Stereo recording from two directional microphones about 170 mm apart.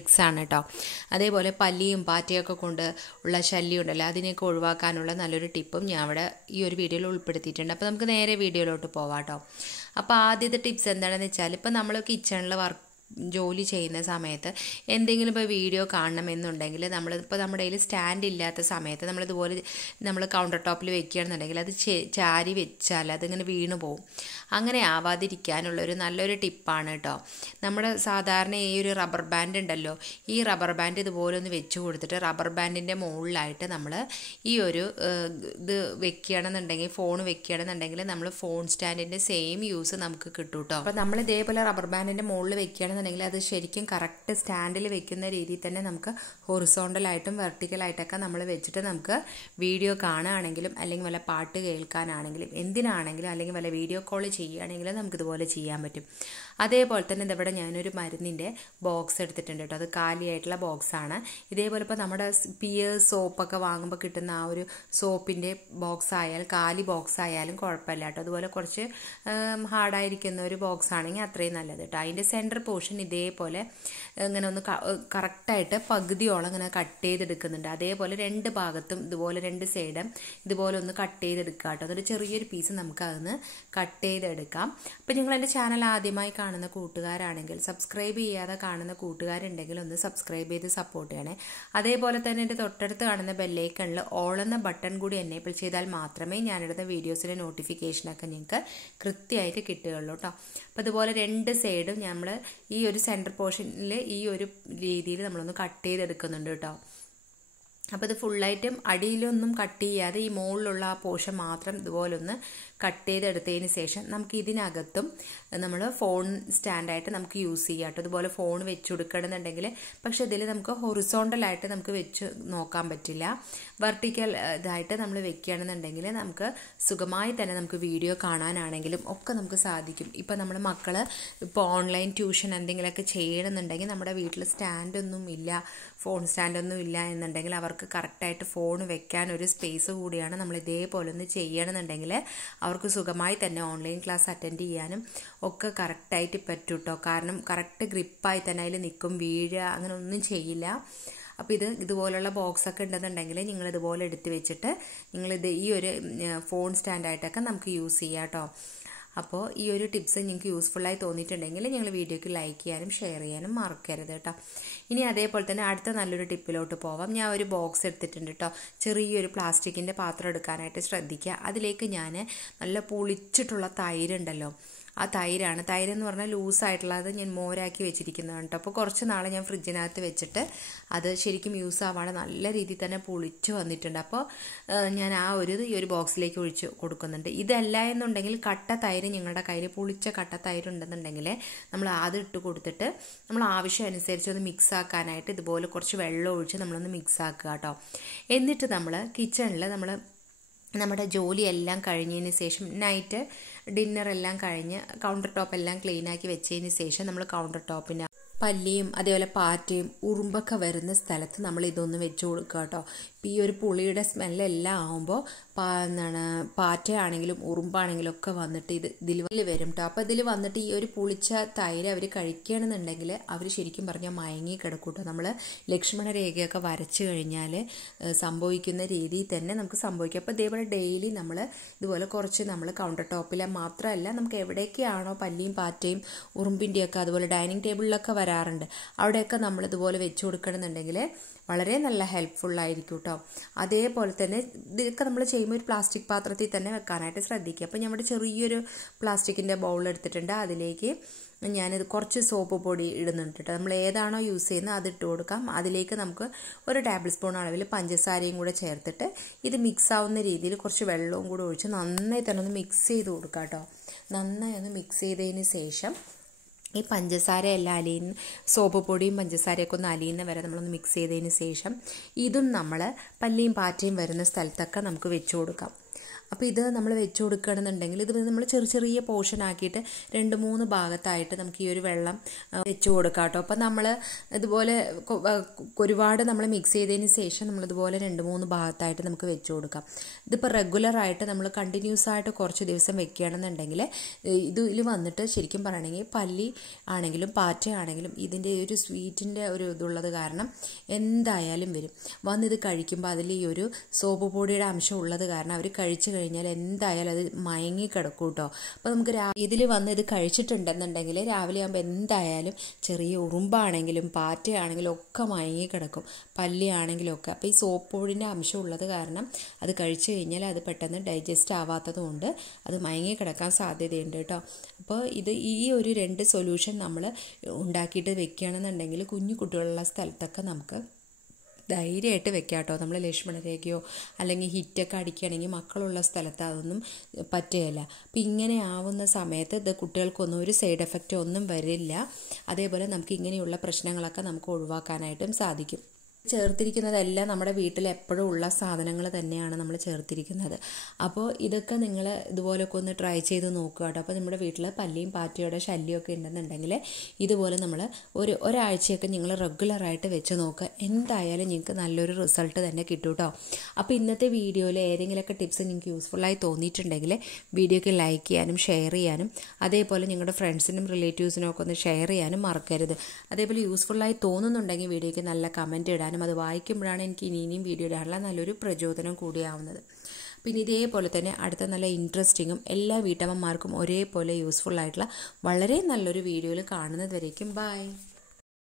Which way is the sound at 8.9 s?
15° left (ahead or behind).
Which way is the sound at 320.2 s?
40° left (ahead or behind).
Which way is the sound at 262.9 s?
20° left (ahead or behind).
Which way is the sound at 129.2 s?
25° left (ahead or behind).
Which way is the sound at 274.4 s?
25° left (ahead or behind).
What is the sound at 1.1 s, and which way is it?
Speech, 20° left (ahead or behind).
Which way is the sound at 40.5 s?
15° left (ahead or behind).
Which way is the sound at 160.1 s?
15° left (ahead or behind).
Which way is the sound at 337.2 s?
30° left (ahead or behind).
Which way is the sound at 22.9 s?
15° left (ahead or behind).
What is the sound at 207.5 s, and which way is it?
A woman's voice, 20° left (ahead or behind).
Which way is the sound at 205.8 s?
20° left (ahead or behind).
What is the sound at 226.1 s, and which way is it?
Speech, 45° left (ahead or behind).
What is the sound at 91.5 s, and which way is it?
A woman's voice, 15° left (ahead or behind).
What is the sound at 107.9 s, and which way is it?
A woman's voice, 10° left (ahead or behind).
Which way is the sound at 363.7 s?
40° left (ahead or behind).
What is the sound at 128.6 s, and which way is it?
A woman's voice, 5° left (ahead or behind).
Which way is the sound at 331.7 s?
50° left (ahead or behind).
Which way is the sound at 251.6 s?
15° left (ahead or behind).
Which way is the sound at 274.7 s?
10° left (ahead or behind).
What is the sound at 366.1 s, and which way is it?
Speech, 55° left (ahead or behind).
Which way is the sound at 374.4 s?
25° left (ahead or behind).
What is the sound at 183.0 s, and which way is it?
Speech, 15° left (ahead or behind).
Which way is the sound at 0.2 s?
30° left (ahead or behind).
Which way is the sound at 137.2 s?
15° left (ahead or behind).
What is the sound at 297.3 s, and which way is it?
A woman's voice, 35° left (ahead or behind).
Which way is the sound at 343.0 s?
40° left (ahead or behind).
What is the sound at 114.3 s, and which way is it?
A woman's voice, 15° left (ahead or behind).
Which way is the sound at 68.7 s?
15° left (ahead or behind).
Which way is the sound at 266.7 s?
40° left (ahead or behind).